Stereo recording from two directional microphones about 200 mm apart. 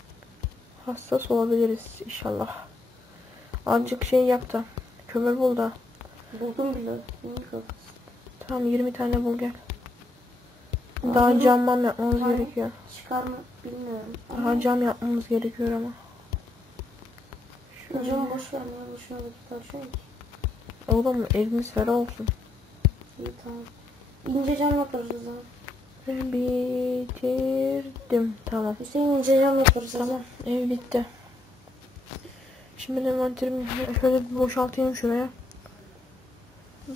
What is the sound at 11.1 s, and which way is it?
Speech, 20° right (ahead or behind).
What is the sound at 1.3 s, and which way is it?
Speech, centre (ahead or behind).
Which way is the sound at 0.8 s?
10° right (ahead or behind).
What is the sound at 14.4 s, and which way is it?
Speech, 15° right (ahead or behind).